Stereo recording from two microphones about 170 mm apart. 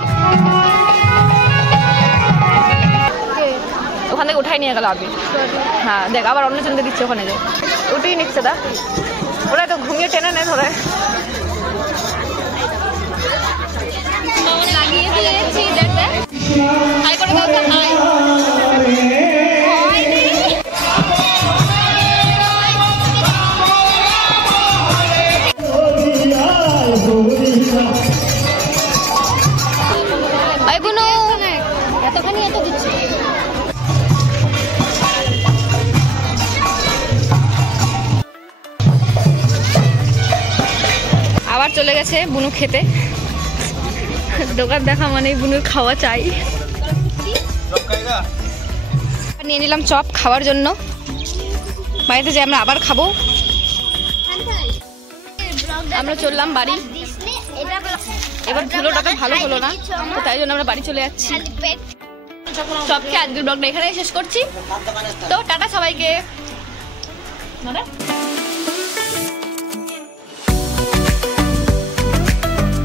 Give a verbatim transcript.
ওখান থেকে উঠাই নিয়ে গেল আপনি। হ্যাঁ দেখ আবার অন্যজনকে দিচ্ছে ওখানে যে উঠেই নিচ্ছে দা ওরা তো ঘুমিয়ে টেনে নেয় ধরে লাগিয়ে দিয়েছি দেখ দেখ হাই করে দাও তো হাই আবার চলে গেছে বুনু খেতে দোকান দেখা মানে বুনুর খাওয়া চাই নিয়ে নিলাম চপ খাওয়ার জন্য বাড়িতে যে আমরা আবার খাবো আমরা চললাম বাড়ি এবার ধুলোটা ভালো হলো না তো তাই জন্য আমরা বাড়ি চলে যাচ্ছি চপ খেয়ে আজকের ব্লগটা এখানেই শেষ করছি তো টাটা সবাইকে মানে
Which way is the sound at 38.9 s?
35° left (ahead or behind).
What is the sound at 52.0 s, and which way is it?
Speech, 10° left (ahead or behind).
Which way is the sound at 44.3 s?
10° left (ahead or behind).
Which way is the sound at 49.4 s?
15° left (ahead or behind).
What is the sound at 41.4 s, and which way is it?
Speech, 10° left (ahead or behind).